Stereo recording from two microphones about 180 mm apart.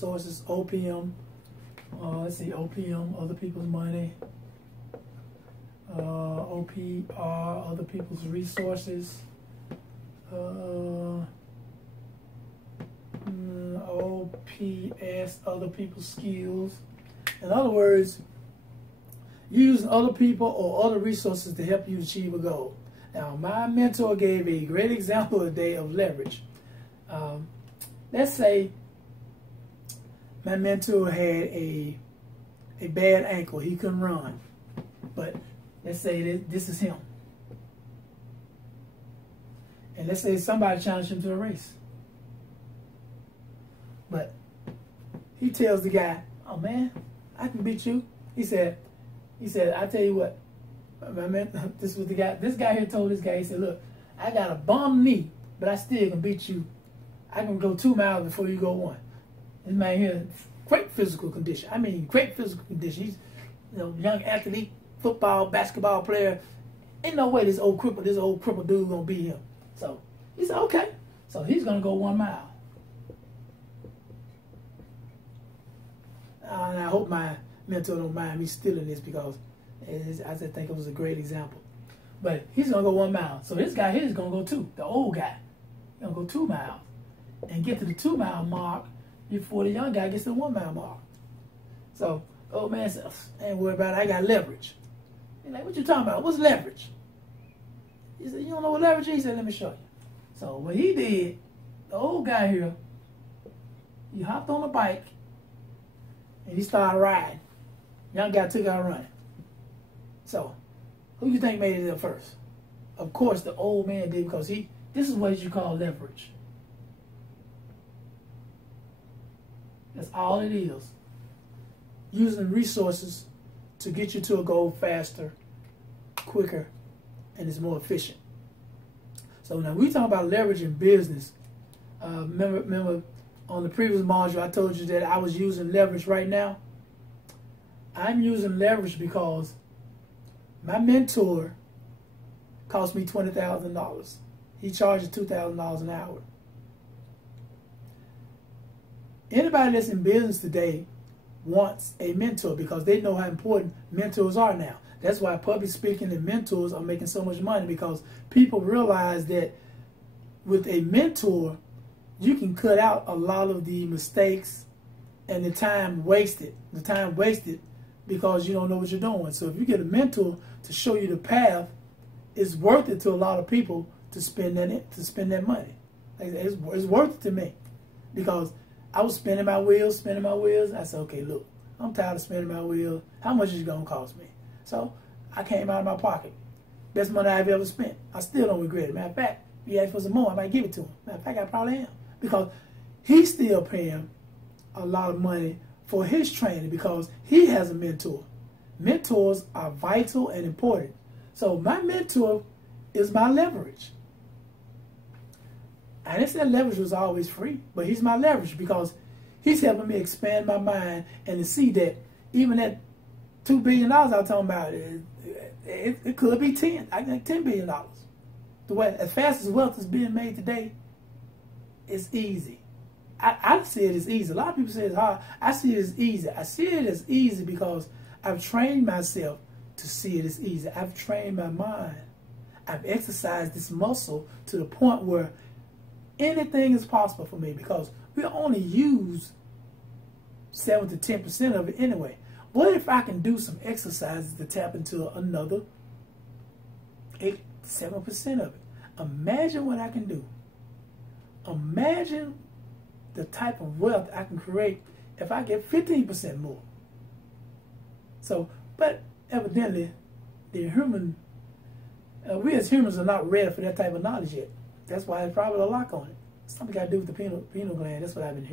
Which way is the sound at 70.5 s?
20° right (ahead or behind).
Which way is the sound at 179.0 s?
20° right (ahead or behind).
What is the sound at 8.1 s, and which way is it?
Speech, 10° right (ahead or behind).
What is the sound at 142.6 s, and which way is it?
A man's voice, 20° right (ahead or behind).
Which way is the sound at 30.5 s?
20° right (ahead or behind).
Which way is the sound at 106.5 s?
20° right (ahead or behind).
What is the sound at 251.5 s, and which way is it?
Speech, 15° right (ahead or behind).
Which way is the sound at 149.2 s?
20° right (ahead or behind).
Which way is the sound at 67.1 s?
15° right (ahead or behind).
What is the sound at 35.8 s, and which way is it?
Speech, 10° right (ahead or behind).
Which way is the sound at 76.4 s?
20° right (ahead or behind).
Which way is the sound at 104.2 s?
15° right (ahead or behind).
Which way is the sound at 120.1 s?
10° right (ahead or behind).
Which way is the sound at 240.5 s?
15° right (ahead or behind).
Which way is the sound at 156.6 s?
20° right (ahead or behind).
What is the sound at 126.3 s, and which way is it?
Speech, 20° right (ahead or behind).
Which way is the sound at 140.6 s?
15° right (ahead or behind).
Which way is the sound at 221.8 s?
15° right (ahead or behind).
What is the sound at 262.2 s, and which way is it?
Speech, 10° right (ahead or behind).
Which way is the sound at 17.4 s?
15° right (ahead or behind).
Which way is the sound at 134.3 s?
20° right (ahead or behind).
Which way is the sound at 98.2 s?
20° right (ahead or behind).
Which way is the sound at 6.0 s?
10° right (ahead or behind).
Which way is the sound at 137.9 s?
15° right (ahead or behind).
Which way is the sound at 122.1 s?
20° right (ahead or behind).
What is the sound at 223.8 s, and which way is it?
Speech, 15° right (ahead or behind).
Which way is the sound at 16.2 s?
5° right (ahead or behind).